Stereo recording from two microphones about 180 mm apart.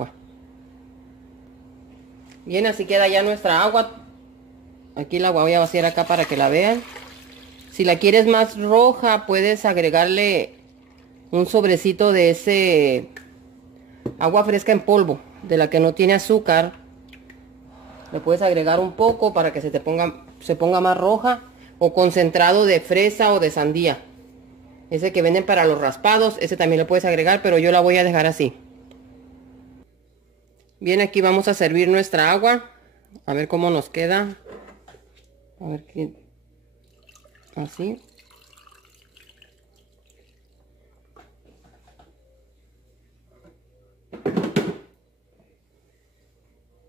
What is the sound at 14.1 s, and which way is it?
Speech, 40° right (ahead or behind).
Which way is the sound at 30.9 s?
50° right (ahead or behind).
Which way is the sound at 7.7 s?
50° right (ahead or behind).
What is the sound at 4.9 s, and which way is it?
Speech, 50° right (ahead or behind).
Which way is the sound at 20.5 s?
25° right (ahead or behind).